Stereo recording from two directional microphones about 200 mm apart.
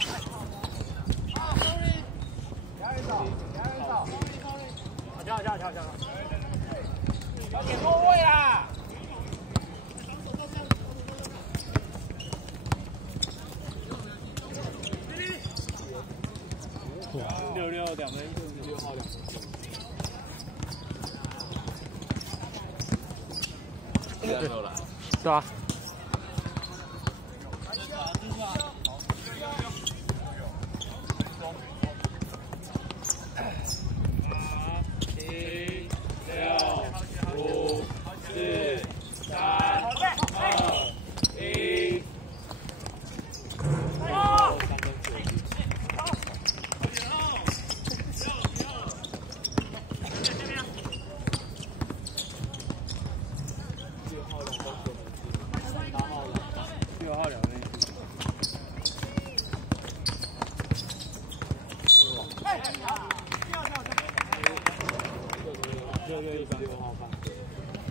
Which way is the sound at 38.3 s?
40° left (ahead or behind).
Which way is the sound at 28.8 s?
35° right (ahead or behind).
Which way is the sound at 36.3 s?
45° left (ahead or behind).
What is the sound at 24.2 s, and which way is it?
Speech, 30° right (ahead or behind).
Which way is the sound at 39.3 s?
40° left (ahead or behind).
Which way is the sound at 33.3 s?
50° right (ahead or behind).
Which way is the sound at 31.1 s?
15° left (ahead or behind).